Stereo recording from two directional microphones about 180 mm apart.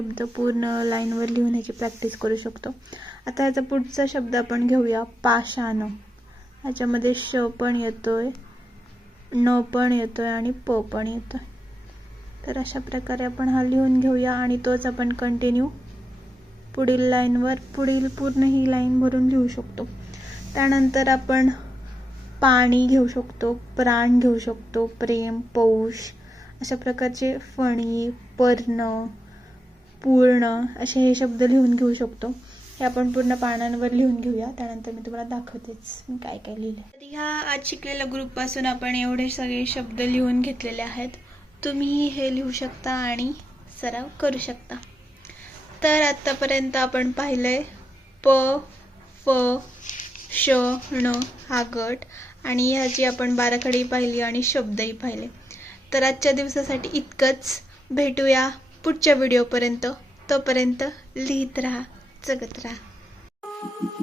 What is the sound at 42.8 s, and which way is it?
Speech, 15° left (ahead or behind).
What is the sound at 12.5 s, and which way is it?
Speech, 25° right (ahead or behind).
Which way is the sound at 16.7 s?
25° right (ahead or behind).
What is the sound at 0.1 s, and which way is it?
Speech, 10° right (ahead or behind).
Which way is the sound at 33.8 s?
35° right (ahead or behind).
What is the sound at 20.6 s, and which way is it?
Speech, 15° right (ahead or behind).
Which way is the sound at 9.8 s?
25° right (ahead or behind).